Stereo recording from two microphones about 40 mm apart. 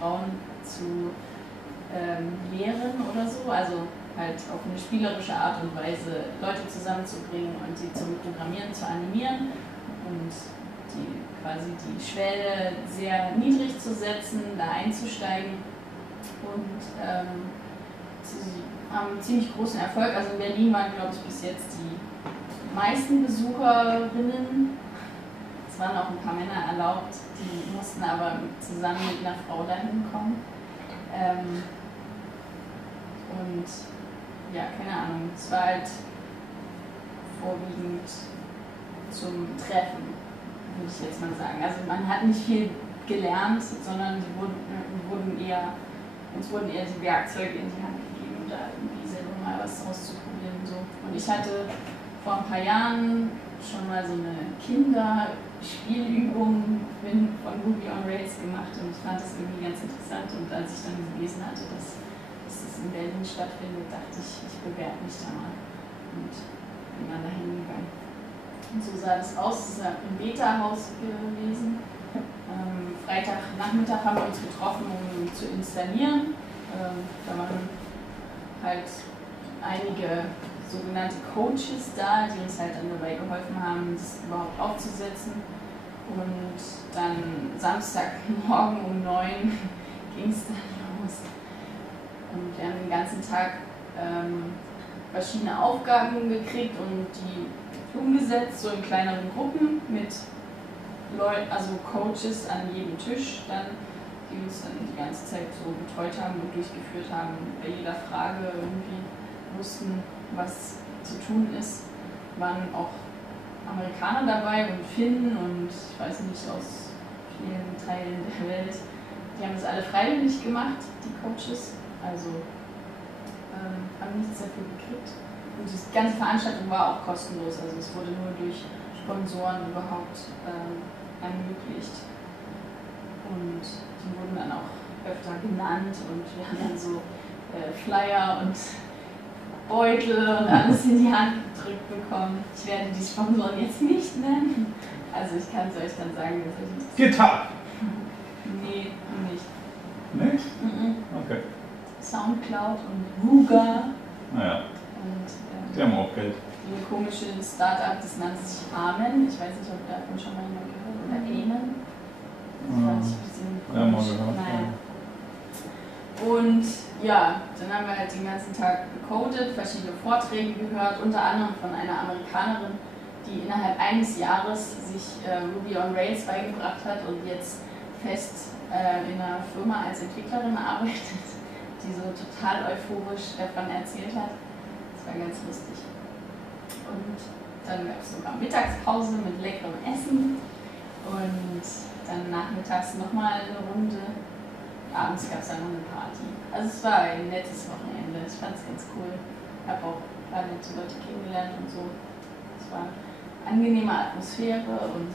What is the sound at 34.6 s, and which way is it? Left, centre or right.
A woman's voice, centre.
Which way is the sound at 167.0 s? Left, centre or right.
Centre.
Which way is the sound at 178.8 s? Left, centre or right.
Centre.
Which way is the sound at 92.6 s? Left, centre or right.
Centre.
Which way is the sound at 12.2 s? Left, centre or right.
Centre.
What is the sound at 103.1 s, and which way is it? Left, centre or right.
A man's voice, centre.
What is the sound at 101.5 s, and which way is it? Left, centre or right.
A man's voice, centre.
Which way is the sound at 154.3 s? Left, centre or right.
Centre.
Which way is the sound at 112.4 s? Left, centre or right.
Centre.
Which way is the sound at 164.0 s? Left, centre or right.
Centre.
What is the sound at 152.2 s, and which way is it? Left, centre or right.
A woman's voice, centre.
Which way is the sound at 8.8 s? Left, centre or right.
Centre.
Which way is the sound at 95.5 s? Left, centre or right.
Centre.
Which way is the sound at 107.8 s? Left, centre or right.
Centre.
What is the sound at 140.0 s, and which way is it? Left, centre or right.
A woman's voice, centre.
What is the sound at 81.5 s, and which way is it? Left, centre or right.
Speech, centre.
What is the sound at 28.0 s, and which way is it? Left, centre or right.
A woman's voice, centre.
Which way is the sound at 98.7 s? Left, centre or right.
Centre.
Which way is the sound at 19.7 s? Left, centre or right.
Centre.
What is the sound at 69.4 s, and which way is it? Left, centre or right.
A woman's voice, left.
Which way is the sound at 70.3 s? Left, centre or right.
Centre.